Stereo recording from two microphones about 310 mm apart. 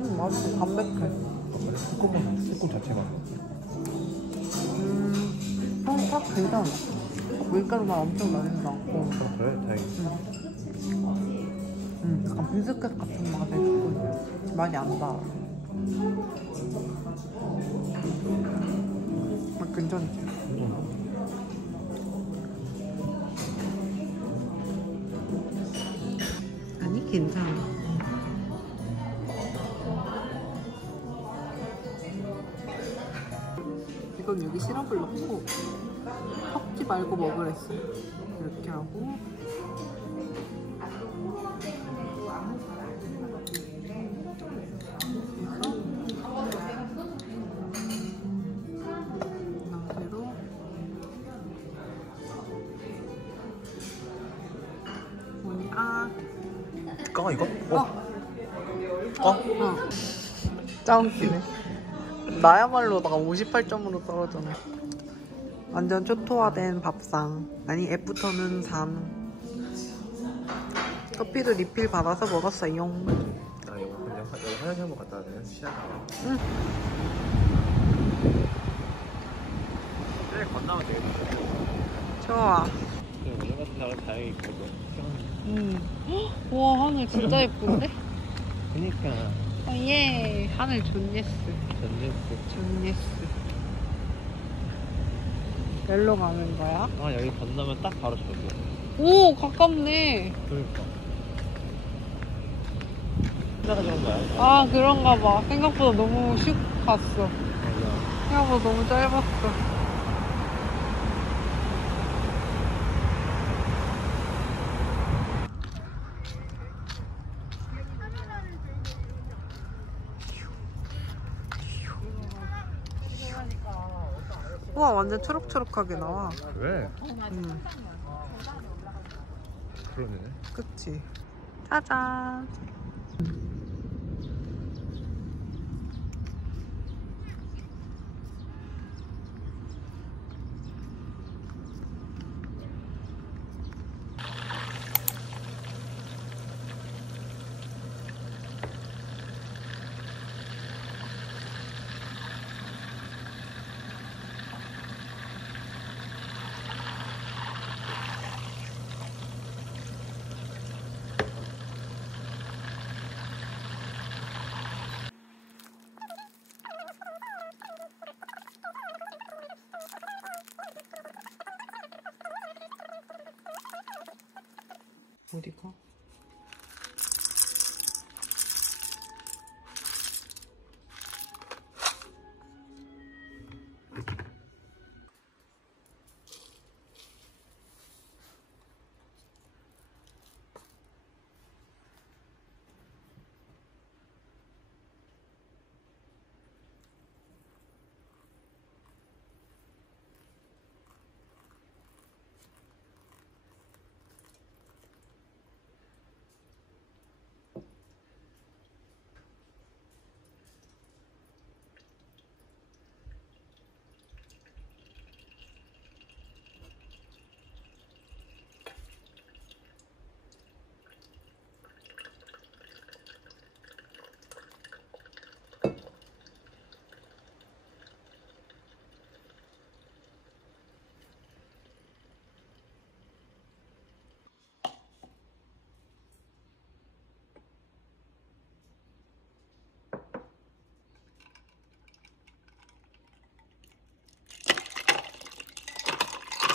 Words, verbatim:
음, 맛이 담백해. 볶음밥, 볶음 자체가. 음, 향이 딱 괜찮아. 밀가루 맛 엄청 나지도 않고. 그래? 다행이다. 음. 음, 약간 비스켓 같은 맛이 있고 많이 안 나. 아, 괜찮지? 음. 아니, 괜찮아. 이건 여기 시럽을 넣고 섞지 말고 먹으랬어요. 이렇게 하고 나대로 뭐니? 아 까 이거? 어? 까? 어. 짱 웃기네. 나야말로 나 오십팔 점으로 떨어졌네. 완전 초토화된 밥상. 아니 앱부터는 삼. 커피도 리필 받아서 먹었어요. 아 이거 그냥 화장실 한번 갔다 와야 시작하고. 응. 네 건너면 되겠다. 좋아. 오늘 같은 날은 다행히 이쁘고. 응. 와 하늘 진짜 예쁜데? 그니까. 어, 예. 하늘 존예스. 존예스. 존예스. 여기로 가는 거야? 아 여기 건너면 딱 바로 저기. 오 가깝네. 그러니까. 생각가 좋은 거야? 아 그런가 봐. 생각보다 너무 슉 갔어. 맞아. 생각보다 너무 짧았어. 우와 완전 초록초록하게 나와. 왜? 응. 그러네. 그치. 짜잔. 어디가?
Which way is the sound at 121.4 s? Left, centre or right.
Centre.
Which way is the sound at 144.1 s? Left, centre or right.
Centre.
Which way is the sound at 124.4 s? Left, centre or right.
Centre.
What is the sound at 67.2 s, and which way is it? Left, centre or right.
Speech, centre.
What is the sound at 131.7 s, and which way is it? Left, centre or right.
Speech, centre.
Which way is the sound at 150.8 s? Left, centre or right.
Centre.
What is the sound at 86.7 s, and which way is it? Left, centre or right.
Speech, centre.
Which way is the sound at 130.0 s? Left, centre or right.
Right.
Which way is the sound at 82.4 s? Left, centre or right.
Centre.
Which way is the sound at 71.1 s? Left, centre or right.
Centre.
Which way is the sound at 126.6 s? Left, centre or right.
Right.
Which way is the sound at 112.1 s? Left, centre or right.
Centre.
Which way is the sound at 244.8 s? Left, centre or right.
Centre.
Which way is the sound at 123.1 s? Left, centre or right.
Centre.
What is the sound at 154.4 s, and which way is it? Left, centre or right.
Vehicle, centre.